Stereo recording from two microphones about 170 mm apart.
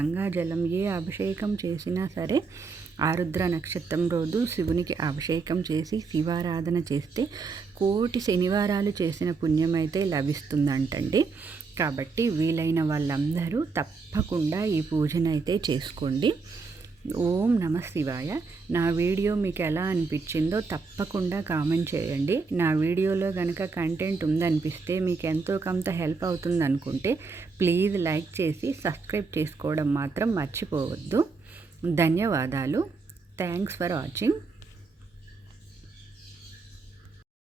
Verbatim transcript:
గంగాజలం ఏ అభిషేకం చేసినా సరే ఆరుద్ర నక్షత్రం రోజు శివునికి అభిషేకం చేసి శివారాధన చేస్తే కోటి శనివారాలు చేసిన పుణ్యం అయితే లభిస్తుందంటండి. కాబట్టి వీలైన వాళ్ళందరూ తప్పకుండా ఈ పూజనైతే చేసుకోండి. ఓం నమ శివాయ. నా వీడియో మీకు ఎలా అనిపించిందో తప్పకుండా కామెంట్ చేయండి. నా వీడియోలో కనుక కంటెంట్ ఉందనిపిస్తే మీకు ఎంతో కొంత హెల్ప్ అవుతుంది అనుకుంటే ప్లీజ్ లైక్ చేసి సబ్స్క్రైబ్ చేసుకోవడం మాత్రం మర్చిపోవద్దు. ధన్యవాదాలు. Thanks for watching.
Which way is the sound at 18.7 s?
15° right (ahead or behind).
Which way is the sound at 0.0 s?
10° right (ahead or behind).